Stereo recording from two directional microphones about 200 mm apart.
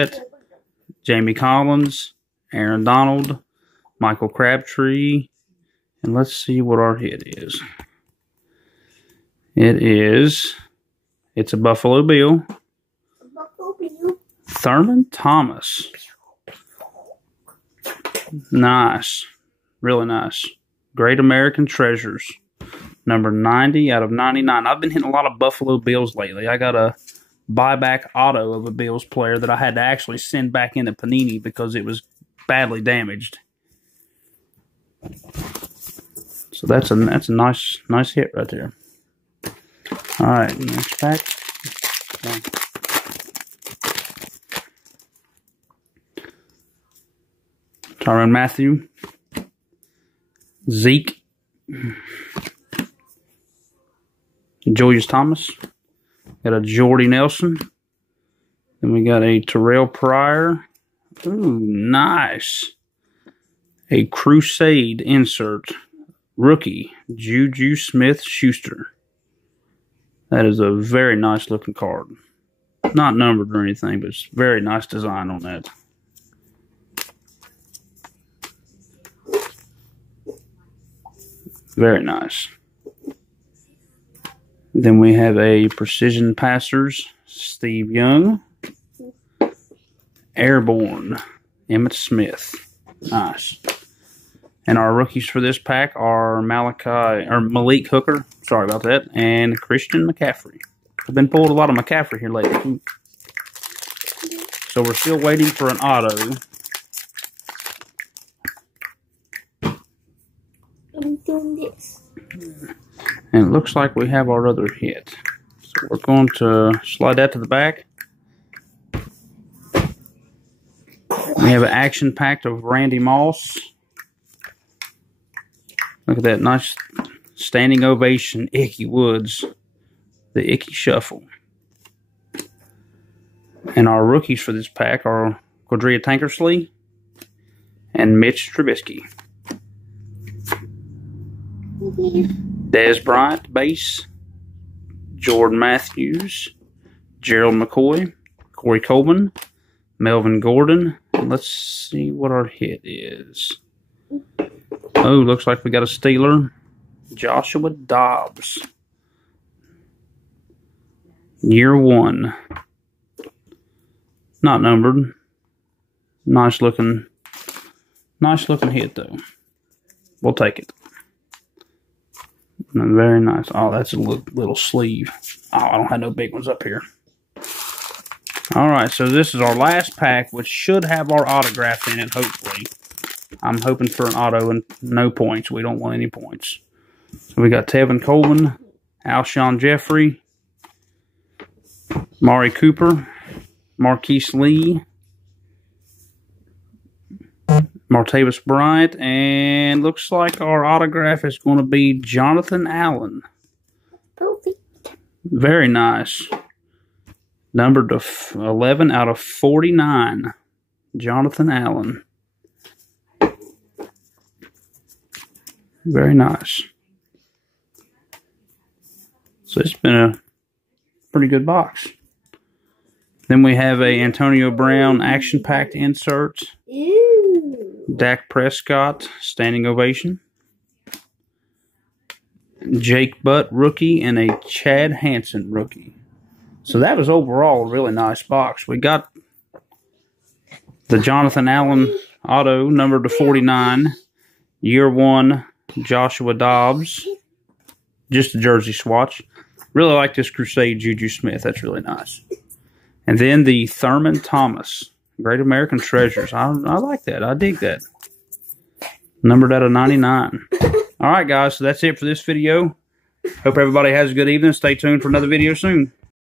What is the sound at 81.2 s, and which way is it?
Writing, centre (ahead or behind).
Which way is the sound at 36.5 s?
5° right (ahead or behind).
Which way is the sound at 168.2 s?
35° left (ahead or behind).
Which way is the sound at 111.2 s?
50° right (ahead or behind).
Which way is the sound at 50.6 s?
10° right (ahead or behind).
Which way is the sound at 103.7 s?
Centre (ahead or behind).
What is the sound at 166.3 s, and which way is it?
Speech, 5° right (ahead or behind).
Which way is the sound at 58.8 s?
Centre (ahead or behind).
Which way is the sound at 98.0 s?
15° right (ahead or behind).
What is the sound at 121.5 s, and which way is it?
Speech, centre (ahead or behind).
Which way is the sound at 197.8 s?
Centre (ahead or behind).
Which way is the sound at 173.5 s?
10° right (ahead or behind).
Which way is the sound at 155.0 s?
5° right (ahead or behind).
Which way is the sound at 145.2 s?
Centre (ahead or behind).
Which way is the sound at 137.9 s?
Centre (ahead or behind).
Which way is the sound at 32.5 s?
5° right (ahead or behind).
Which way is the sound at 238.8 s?
Centre (ahead or behind).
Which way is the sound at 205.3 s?
5° right (ahead or behind).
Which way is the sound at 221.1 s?
15° right (ahead or behind).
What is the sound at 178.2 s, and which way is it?
Speech, 5° right (ahead or behind).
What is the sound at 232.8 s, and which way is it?
Speech, centre (ahead or behind).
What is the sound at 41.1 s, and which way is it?
Crumpling, 5° right (ahead or behind).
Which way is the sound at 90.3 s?
Centre (ahead or behind).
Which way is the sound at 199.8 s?
5° right (ahead or behind).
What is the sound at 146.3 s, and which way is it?
Typing, centre (ahead or behind).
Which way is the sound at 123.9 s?
55° right (ahead or behind).